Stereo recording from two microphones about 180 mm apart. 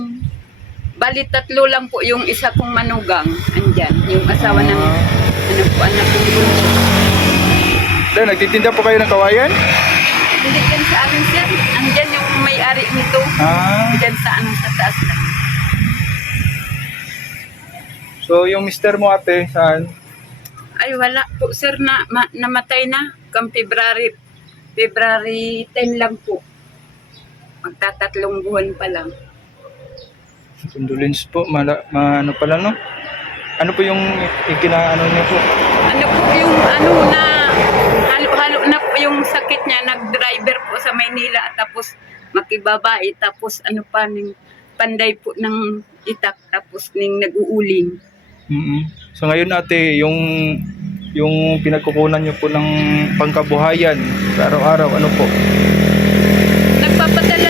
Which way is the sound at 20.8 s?
25° right (ahead or behind).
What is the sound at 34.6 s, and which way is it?
A man's voice, 40° left (ahead or behind).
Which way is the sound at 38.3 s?
35° right (ahead or behind).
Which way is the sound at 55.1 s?
75° right (ahead or behind).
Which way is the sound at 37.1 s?
35° right (ahead or behind).